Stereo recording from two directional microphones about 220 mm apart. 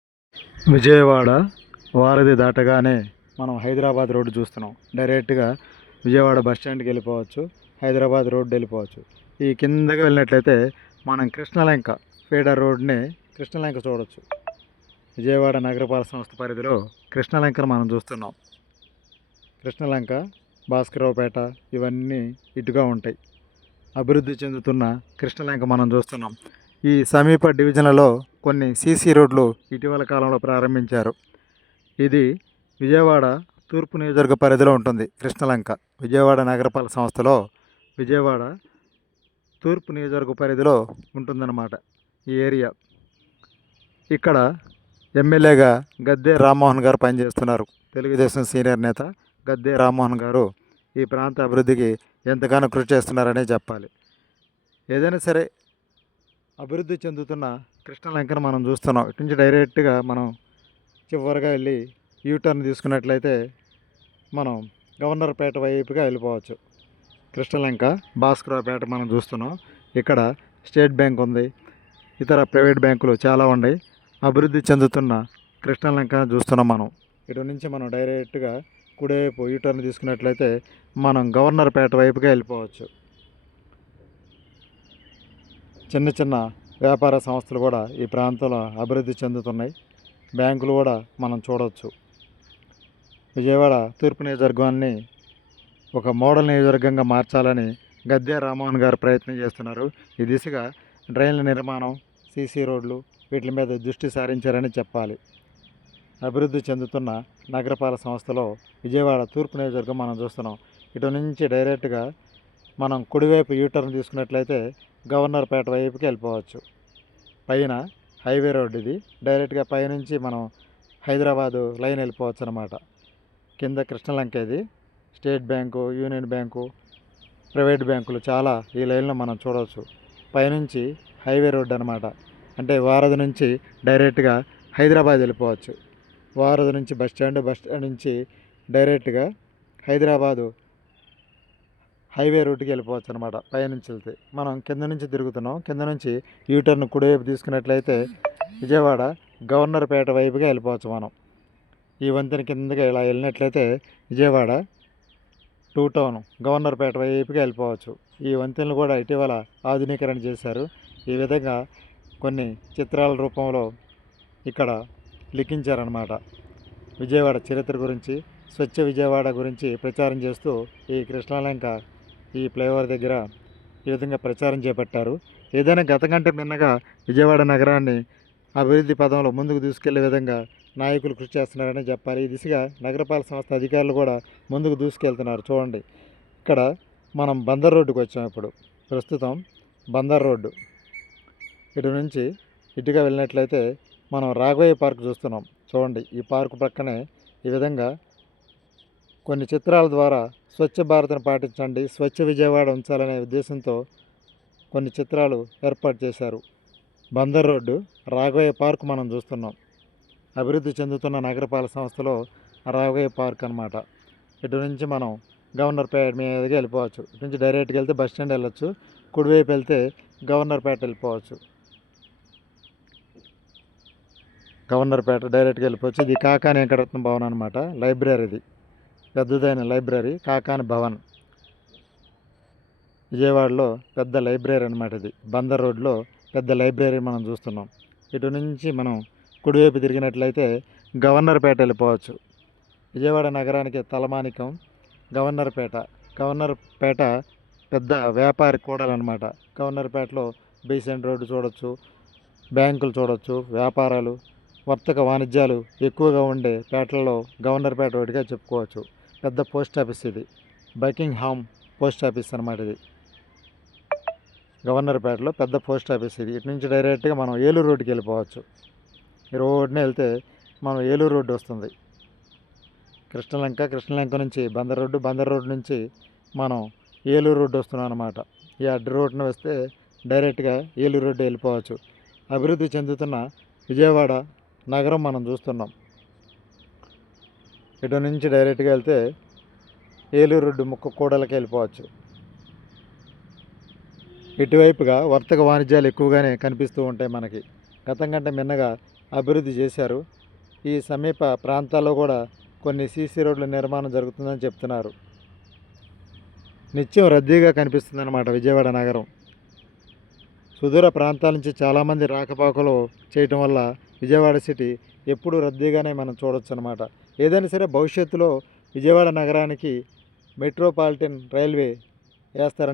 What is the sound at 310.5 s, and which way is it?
A man's voice, 25° left (ahead or behind).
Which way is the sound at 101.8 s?
35° left (ahead or behind).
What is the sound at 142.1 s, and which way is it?
Speech, 30° left (ahead or behind).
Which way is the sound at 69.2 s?
45° left (ahead or behind).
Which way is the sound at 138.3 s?
35° left (ahead or behind).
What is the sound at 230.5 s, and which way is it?
A man's voice, 20° left (ahead or behind).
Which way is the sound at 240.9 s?
50° left (ahead or behind).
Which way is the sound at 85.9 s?
25° left (ahead or behind).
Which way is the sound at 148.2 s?
10° left (ahead or behind).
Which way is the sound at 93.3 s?
30° left (ahead or behind).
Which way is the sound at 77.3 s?
30° left (ahead or behind).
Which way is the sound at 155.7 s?
25° left (ahead or behind).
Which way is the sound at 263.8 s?
10° left (ahead or behind).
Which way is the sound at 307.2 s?
45° left (ahead or behind).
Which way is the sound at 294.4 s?
25° left (ahead or behind).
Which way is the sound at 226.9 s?
25° left (ahead or behind).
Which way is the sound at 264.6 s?
20° left (ahead or behind).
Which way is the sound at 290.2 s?
20° left (ahead or behind).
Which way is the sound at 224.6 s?
15° left (ahead or behind).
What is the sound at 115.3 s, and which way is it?
Speech, 25° left (ahead or behind).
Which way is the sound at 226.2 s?
40° left (ahead or behind).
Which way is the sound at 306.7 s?
25° left (ahead or behind).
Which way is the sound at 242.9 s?
20° left (ahead or behind).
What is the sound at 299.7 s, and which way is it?
Speech, 20° left (ahead or behind).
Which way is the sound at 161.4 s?
25° left (ahead or behind).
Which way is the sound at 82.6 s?
30° left (ahead or behind).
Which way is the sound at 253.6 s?
25° left (ahead or behind).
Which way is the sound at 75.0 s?
50° left (ahead or behind).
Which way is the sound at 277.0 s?
20° left (ahead or behind).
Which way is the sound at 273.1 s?
20° left (ahead or behind).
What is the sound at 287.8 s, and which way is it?
Speech, 20° left (ahead or behind).